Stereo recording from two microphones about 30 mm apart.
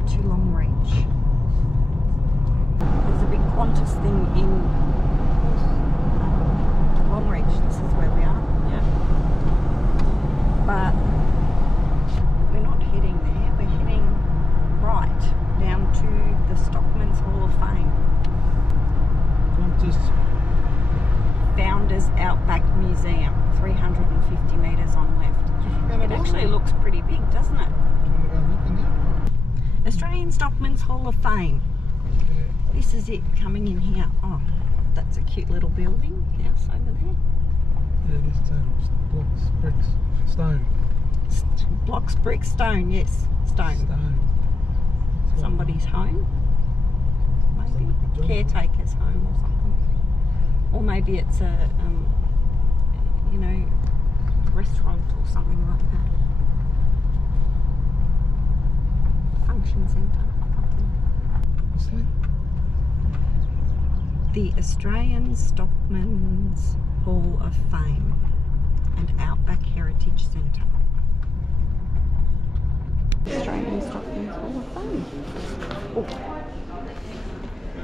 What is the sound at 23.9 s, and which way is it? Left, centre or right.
Speech, right.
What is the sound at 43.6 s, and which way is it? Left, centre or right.
Speech, right.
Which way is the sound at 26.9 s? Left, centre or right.
Right.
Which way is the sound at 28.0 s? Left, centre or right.
Right.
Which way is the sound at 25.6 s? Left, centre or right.
Right.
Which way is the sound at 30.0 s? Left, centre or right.
Right.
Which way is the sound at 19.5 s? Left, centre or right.
Right.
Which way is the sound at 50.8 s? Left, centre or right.
Right.